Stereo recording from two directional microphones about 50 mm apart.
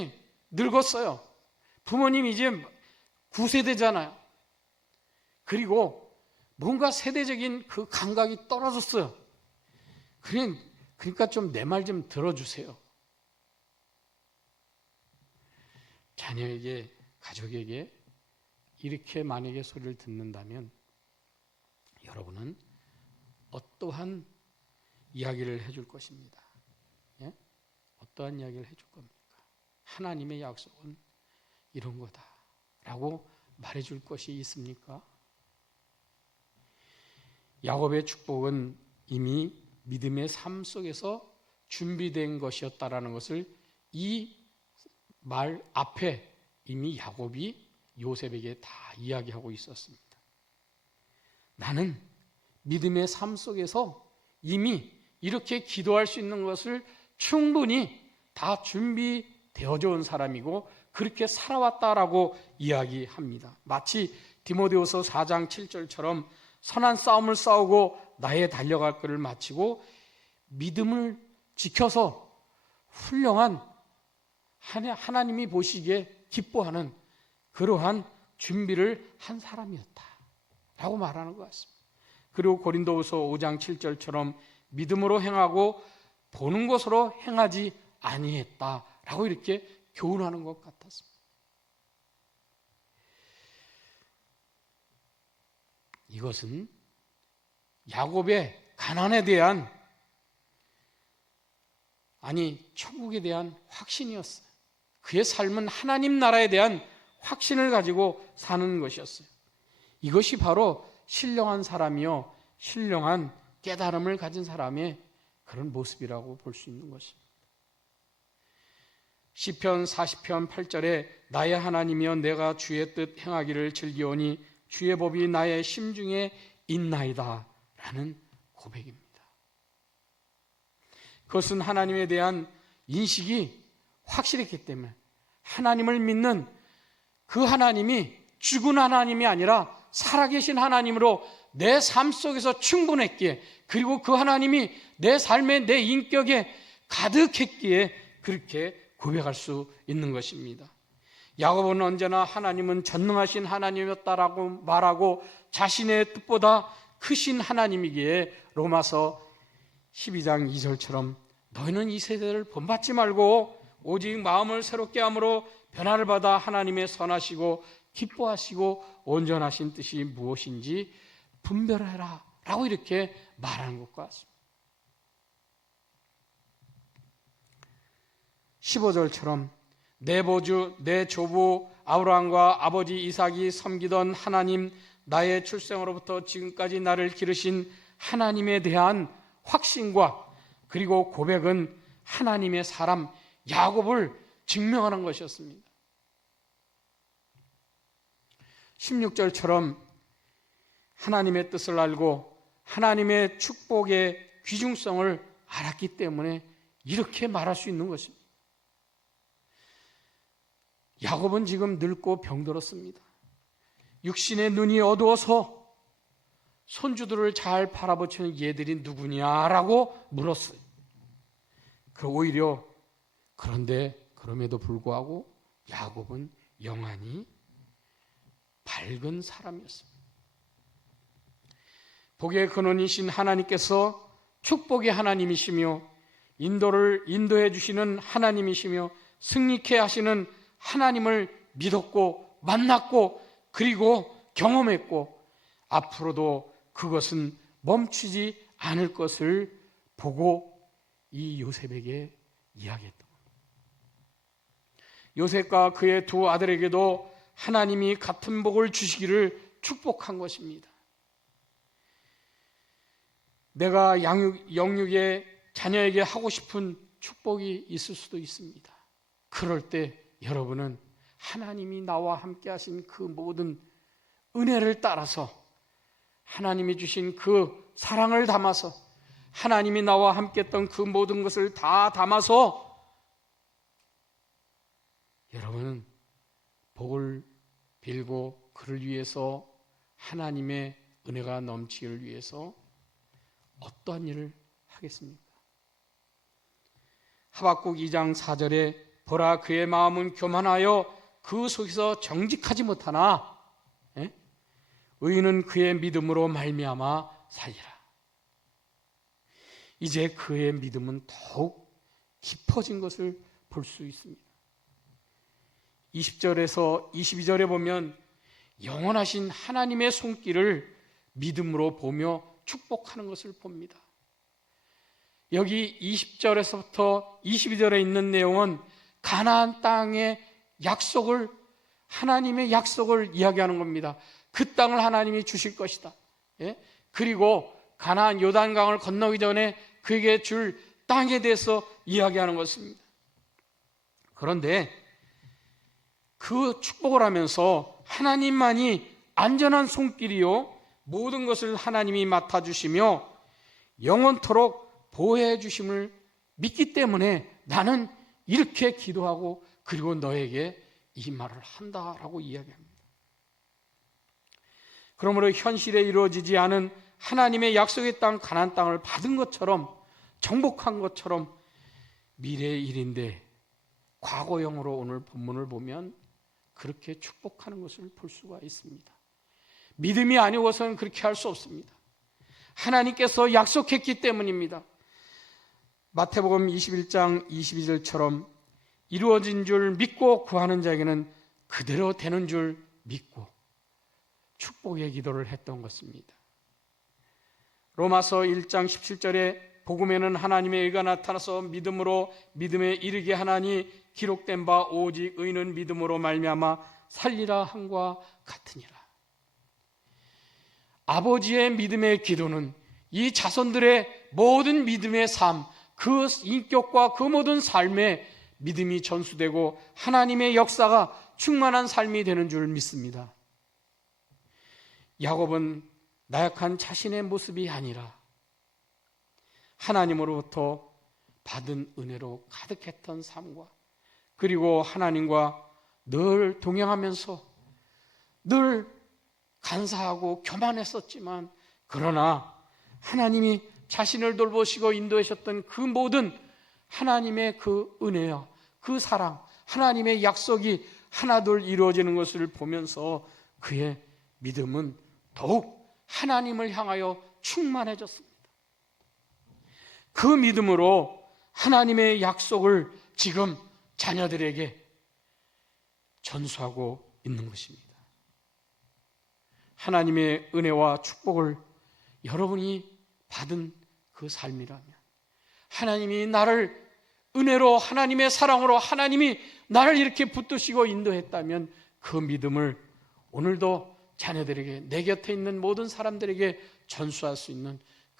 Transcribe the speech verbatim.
늙었어요. 부모님 이제 구 세대잖아요. 그리고 뭔가 세대적인 그 감각이 떨어졌어요. 그러니까 좀 내 말 좀 들어주세요. 자녀에게, 가족에게 이렇게 만약에 소리를 듣는다면 여러분은 어떠한 이야기를 해줄 것입니다. 예? 어떠한 이야기를 해줄 겁니까? 하나님의 약속은 이런 거다 라고 말해줄 것이 있습니까? 야곱의 축복은 이미 믿음의 삶 속에서 준비된 것이었다라는 것을 이 말 앞에 이미 야곱이 요셉에게 다 이야기하고 있었습니다. 나는 믿음의 삶 속에서 이미 이렇게 기도할 수 있는 것을 충분히 다 준비되어져 온 사람이고 그렇게 살아왔다라고 이야기합니다. 마치 디모데후서 사 장 칠 절처럼 선한 싸움을 싸우고 나의 달려갈 것을 마치고 믿음을 지켜서 훌륭한 하나님이 보시기에 기뻐하는 그러한 준비를 한 사람이었다라고 말하는 것 같습니다. 그리고 고린도후서 오 장 칠 절처럼 믿음으로 행하고 보는 것으로 행하지 아니했다라고 이렇게 교훈하는 것 같았습니다. 이것은 야곱의 가난에 대한, 아니 천국에 대한 확신이었어요. 그의 삶은 하나님 나라에 대한 확신을 가지고 사는 것이었어요. 이것이 바로 신령한 사람이요 신령한 깨달음을 가진 사람의 그런 모습이라고 볼 수 있는 것입니다. 시편 사십 편 팔 절에 나의 하나님이여 내가 주의 뜻 행하기를 즐기오니 주의 법이 나의 심중에 있나이다 라는 고백입니다. 그것은 하나님에 대한 인식이 확실했기 때문에 하나님을 믿는 그 하나님이 죽은 하나님이 아니라 살아계신 하나님으로 내 삶 속에서 충분했기에, 그리고 그 하나님이 내 삶에, 내 인격에 가득했기에 그렇게 고백할 수 있는 것입니다. 야곱은 언제나 하나님은 전능하신 하나님이었다라고 말하고 자신의 뜻보다 크신 하나님이기에 로마서 십이 장 이 절처럼 너희는 이 세대를 본받지 말고 오직 마음을 새롭게 함으로 변화를 받아 하나님의 선하시고 기뻐하시고 온전하신 뜻이 무엇인지 분별해라 라고 이렇게 말하는 것과 같습니다. 십오 절처럼 내 보주 내 조부 아브라함과 아버지 이삭이 섬기던 하나님, 나의 출생으로부터 지금까지 나를 기르신 하나님에 대한 확신과 그리고 고백은 하나님의 사람 야곱을 증명하는 것이었습니다. 십육 절처럼 하나님의 뜻을 알고 하나님의 축복의 귀중성을 알았기 때문에 이렇게 말할 수 있는 것입니다. 야곱은 지금 늙고 병들었습니다. 육신의 눈이 어두워서 손주들을 잘 바라보치는 얘들이 누구냐라고 물었어요. 그 오히려 그런데 그럼에도 불구하고 야곱은 영안이 밝은 사람이었습니다. 복의 근원이신 하나님께서 축복의 하나님이시며 인도를 인도해 주시는 하나님이시며 승리케 하시는 하나님을 믿었고 만났고 그리고 경험했고 앞으로도 그것은 멈추지 않을 것을 보고 이 요셉에게 이야기했던 겁니다. 요셉과 그의 두 아들에게도 하나님이 같은 복을 주시기를 축복한 것입니다. 내가 양육, 영육의 자녀에게 하고 싶은 축복이 있을 수도 있습니다. 그럴 때 여러분은 하나님이 나와 함께 하신 그 모든 은혜를 따라서 하나님이 주신 그 사랑을 담아서 하나님이 나와 함께 했던 그 모든 것을 다 담아서 여러분은 복을 빌고 그를 위해서 하나님의 은혜가 넘치기를 위해서 어떠한 일을 하겠습니까? 하박국 이 장 사 절에 보라 그의 마음은 교만하여 그 속에서 정직하지 못하나 에? 의인은 그의 믿음으로 말미암아 살리라. 이제 그의 믿음은 더욱 깊어진 것을 볼 수 있습니다. 이십 절에서 이십이 절에 보면 영원하신 하나님의 손길을 믿음으로 보며 축복하는 것을 봅니다. 여기 이십 절에서부터 이십이 절에 있는 내용은 가나안 땅의 약속을, 하나님의 약속을 이야기하는 겁니다. 그 땅을 하나님이 주실 것이다. 예? 그리고 가나안 요단강을 건너기 전에 그에게 줄 땅에 대해서 이야기하는 것입니다. 그런데 그 축복을 하면서 하나님만이 안전한 손길이요 모든 것을 하나님이 맡아주시며 영원토록 보호해 주심을 믿기 때문에 나는 이렇게 기도하고 그리고 너에게 이 말을 한다라고 이야기합니다. 그러므로 현실에 이루어지지 않은 하나님의 약속의 땅 가나안 땅을 받은 것처럼 정복한 것처럼 미래의 일인데 과거형으로 오늘 본문을 보면 그렇게 축복하는 것을 볼 수가 있습니다. 믿음이 아니고서는 그렇게 할 수 없습니다. 하나님께서 약속했기 때문입니다. 마태복음 이십일 장 이십이 절처럼 이루어진 줄 믿고 구하는 자에게는 그대로 되는 줄 믿고 축복의 기도를 했던 것입니다. 로마서 일 장 십칠 절에 복음에는 하나님의 의가 나타나서 믿음으로 믿음에 이르게 하나니 기록된 바 오직 의는 믿음으로 말미암아 살리라 함과 같으니라. 아버지의 믿음의 기도는 이 자손들의 모든 믿음의 삶, 그 인격과 그 모든 삶에 믿음이 전수되고 하나님의 역사가 충만한 삶이 되는 줄 믿습니다. 야곱은 나약한 자신의 모습이 아니라 하나님으로부터 받은 은혜로 가득했던 삶과 그리고 하나님과 늘 동행하면서 늘 간사하고 교만했었지만 그러나 하나님이 자신을 돌보시고 인도하셨던 그 모든 하나님의 그 은혜와 그 사랑, 하나님의 약속이 하나둘 이루어지는 것을 보면서 그의 믿음은 더욱 하나님을 향하여 충만해졌습니다. 그 믿음으로 하나님의 약속을 지금 자녀들에게 전수하고 있는 것입니다. 하나님의 은혜와 축복을 여러분이 받은 그 삶이라면 하나님이 나를 은혜로 하나님의 사랑으로 하나님이 나를 이렇게 붙드시고 인도했다면 그 믿음을 오늘도 자녀들에게 내 곁에 있는 모든 사람들에게 전수할 수 있는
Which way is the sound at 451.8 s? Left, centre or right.
Left.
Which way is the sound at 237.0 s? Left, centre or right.
Left.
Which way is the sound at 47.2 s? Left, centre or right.
Centre.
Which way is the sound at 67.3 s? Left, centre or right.
Left.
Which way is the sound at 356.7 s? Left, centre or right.
Right.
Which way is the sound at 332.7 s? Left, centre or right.
Right.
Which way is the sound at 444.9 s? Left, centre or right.
Left.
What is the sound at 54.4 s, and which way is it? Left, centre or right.
Speech, right.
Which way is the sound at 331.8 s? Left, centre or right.
Right.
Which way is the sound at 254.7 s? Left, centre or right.
Left.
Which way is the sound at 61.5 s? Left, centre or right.
Right.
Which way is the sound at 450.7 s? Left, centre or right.
Left.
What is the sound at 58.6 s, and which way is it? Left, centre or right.
A man's voice, right.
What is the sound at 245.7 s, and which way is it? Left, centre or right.
A man's voice, centre.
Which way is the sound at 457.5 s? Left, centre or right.
Centre.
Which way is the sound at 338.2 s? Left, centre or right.
Centre.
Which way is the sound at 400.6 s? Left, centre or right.
Centre.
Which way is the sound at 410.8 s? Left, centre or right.
Right.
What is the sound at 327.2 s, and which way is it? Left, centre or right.
A man's voice, left.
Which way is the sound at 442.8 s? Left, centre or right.
Right.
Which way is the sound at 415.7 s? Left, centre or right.
Right.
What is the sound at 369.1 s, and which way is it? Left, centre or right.
A man's voice, right.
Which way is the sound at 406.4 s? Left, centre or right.
Right.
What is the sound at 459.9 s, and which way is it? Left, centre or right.
A man's voice, right.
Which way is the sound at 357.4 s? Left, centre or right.
Right.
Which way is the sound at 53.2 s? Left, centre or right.
Right.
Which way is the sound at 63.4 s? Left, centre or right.
Right.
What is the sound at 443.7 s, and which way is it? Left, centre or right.
A woman's voice, right.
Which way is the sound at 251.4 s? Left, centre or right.
Right.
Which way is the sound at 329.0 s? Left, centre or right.
Right.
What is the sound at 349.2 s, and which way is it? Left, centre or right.
A man's voice, right.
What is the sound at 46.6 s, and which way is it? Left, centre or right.
Speech, left.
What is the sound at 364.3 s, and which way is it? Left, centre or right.
A man's voice, left.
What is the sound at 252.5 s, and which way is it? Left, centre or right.
Speech, right.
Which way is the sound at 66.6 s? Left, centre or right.
Left.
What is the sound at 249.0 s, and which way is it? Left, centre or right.
Speech, right.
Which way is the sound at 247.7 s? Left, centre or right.
Right.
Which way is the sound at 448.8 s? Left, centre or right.
Left.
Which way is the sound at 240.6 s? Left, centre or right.
Centre.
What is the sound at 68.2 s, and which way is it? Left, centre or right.
A woman's voice, left.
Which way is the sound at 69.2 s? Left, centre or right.
Centre.